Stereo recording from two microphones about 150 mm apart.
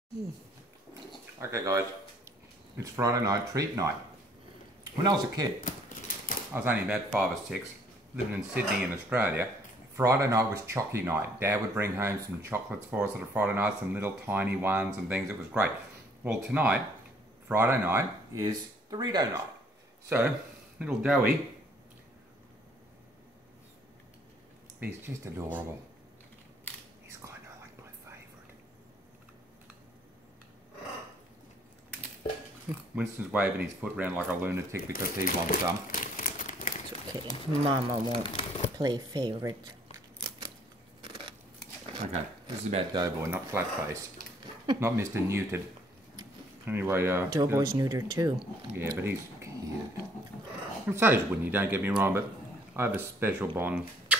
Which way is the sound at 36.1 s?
65° left (ahead or behind).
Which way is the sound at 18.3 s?
25° right (ahead or behind).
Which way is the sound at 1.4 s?
20° right (ahead or behind).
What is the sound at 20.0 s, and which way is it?
Speech, 15° right (ahead or behind).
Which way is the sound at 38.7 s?
25° right (ahead or behind).